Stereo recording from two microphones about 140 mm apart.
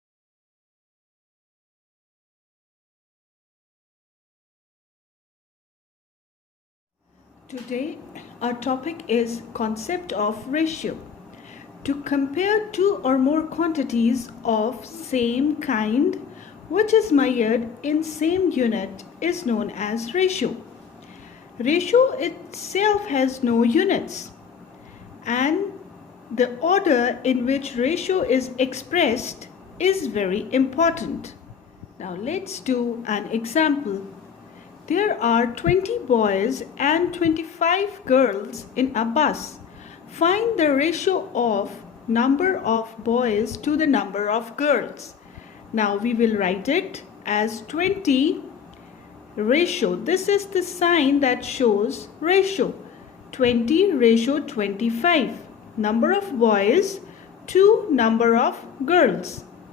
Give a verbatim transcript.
Today, our topic is concept of ratio. To compare two or more quantities of same kind, which is measured in same unit, is known as ratio. Ratio itself has no units, and the order in which ratio is expressed is very important. Now let's do an example. There are twenty boys and twenty-five girls in a bus. Find the ratio of number of boys to the number of girls. Now we will write it as twenty ratio. This is the sign that shows ratio. twenty ratio twenty-five. Number of boys to number of girls.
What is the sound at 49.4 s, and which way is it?
A woman's voice, 55° left (ahead or behind).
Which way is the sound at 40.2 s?
50° left (ahead or behind).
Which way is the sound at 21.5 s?
55° left (ahead or behind).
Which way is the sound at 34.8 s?
60° left (ahead or behind).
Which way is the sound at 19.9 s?
50° left (ahead or behind).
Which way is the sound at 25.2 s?
55° left (ahead or behind).